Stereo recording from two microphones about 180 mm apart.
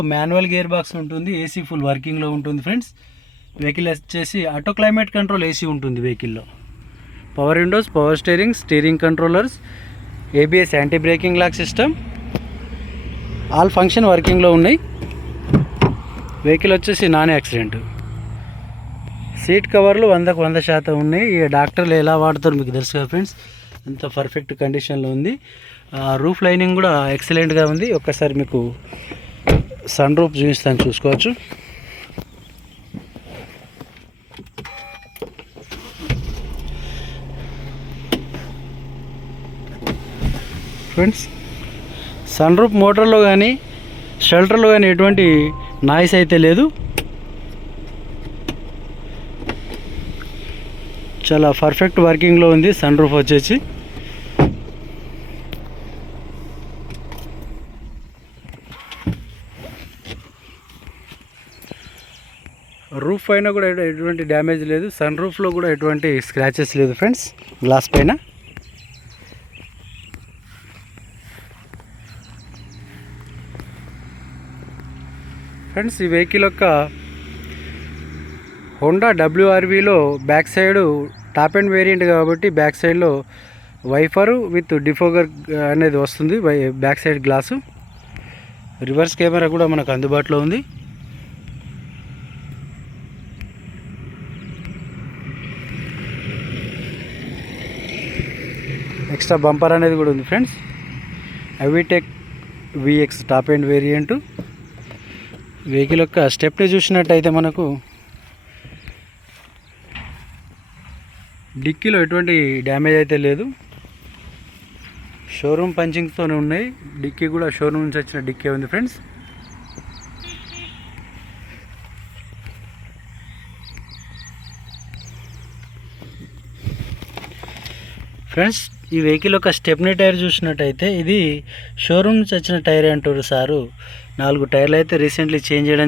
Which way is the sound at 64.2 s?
10° left (ahead or behind).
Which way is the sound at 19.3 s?
15° right (ahead or behind).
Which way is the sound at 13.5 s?
20° right (ahead or behind).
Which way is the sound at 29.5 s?
15° right (ahead or behind).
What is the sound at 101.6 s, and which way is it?
Speech, 5° right (ahead or behind).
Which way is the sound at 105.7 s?
30° right (ahead or behind).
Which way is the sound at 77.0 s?
85° right.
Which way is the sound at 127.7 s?
5° right (ahead or behind).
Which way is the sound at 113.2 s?
5° left (ahead or behind).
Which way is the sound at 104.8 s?
30° right (ahead or behind).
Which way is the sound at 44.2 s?
10° right (ahead or behind).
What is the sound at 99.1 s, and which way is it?
Speech, 15° right (ahead or behind).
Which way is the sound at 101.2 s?
10° right (ahead or behind).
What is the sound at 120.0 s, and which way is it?
Music, 60° right (ahead or behind).